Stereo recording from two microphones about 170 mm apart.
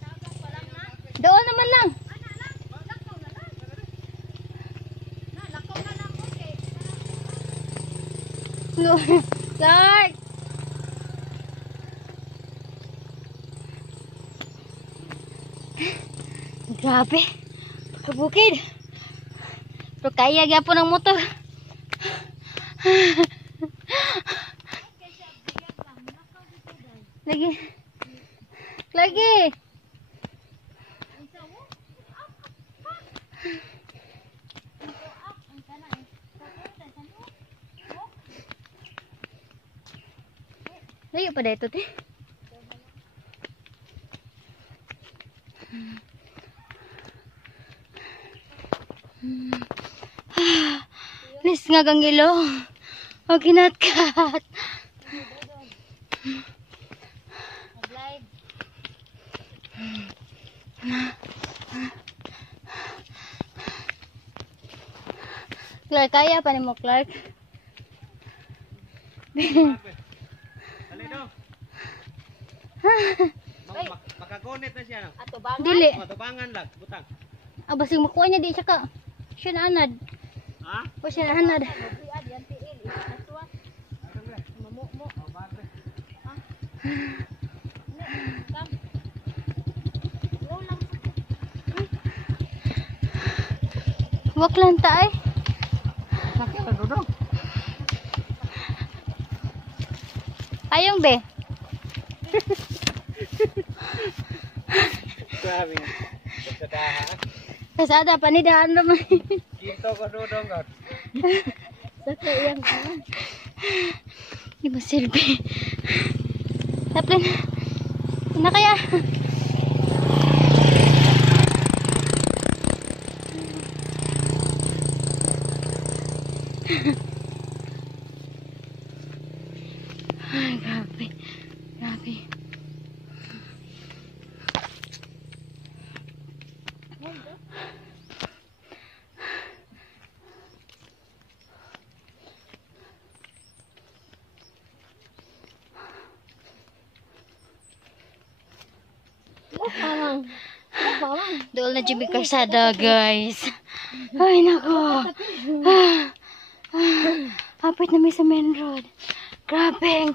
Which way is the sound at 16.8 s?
25° left (ahead or behind).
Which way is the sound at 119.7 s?
25° left (ahead or behind).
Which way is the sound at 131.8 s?
25° left (ahead or behind).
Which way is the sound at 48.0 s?
60° left (ahead or behind).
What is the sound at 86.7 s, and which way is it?
Music, 60° left (ahead or behind).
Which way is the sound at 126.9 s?
20° left (ahead or behind).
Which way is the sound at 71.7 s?
55° left (ahead or behind).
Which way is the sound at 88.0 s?
55° left (ahead or behind).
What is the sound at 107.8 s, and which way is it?
A woman's voice, 25° left (ahead or behind).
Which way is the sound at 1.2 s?
50° left (ahead or behind).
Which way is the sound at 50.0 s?
15° left (ahead or behind).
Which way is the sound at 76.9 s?
10° right (ahead or behind).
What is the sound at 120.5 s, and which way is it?
Vehicle, 45° right (ahead or behind).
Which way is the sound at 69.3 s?
60° left (ahead or behind).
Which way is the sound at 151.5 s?
5° left (ahead or behind).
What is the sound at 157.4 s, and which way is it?
Speech, 15° left (ahead or behind).